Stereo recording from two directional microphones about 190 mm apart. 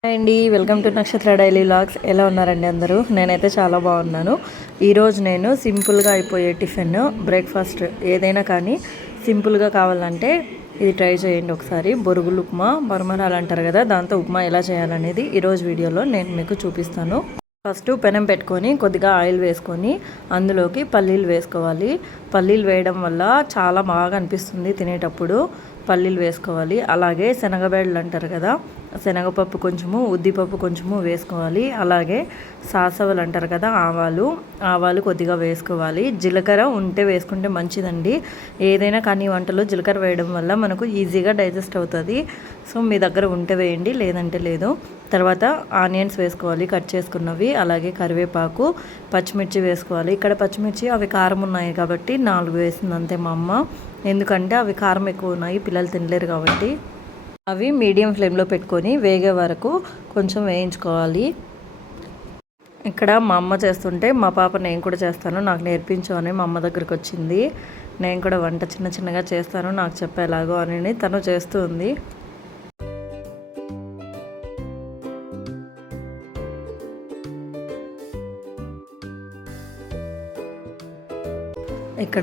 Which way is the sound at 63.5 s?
15° left (ahead or behind).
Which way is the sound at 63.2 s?
Centre (ahead or behind).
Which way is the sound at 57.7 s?
10° left (ahead or behind).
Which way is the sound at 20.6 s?
20° left (ahead or behind).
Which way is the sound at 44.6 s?
15° left (ahead or behind).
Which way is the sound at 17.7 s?
15° left (ahead or behind).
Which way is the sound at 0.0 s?
25° left (ahead or behind).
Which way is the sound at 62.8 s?
10° left (ahead or behind).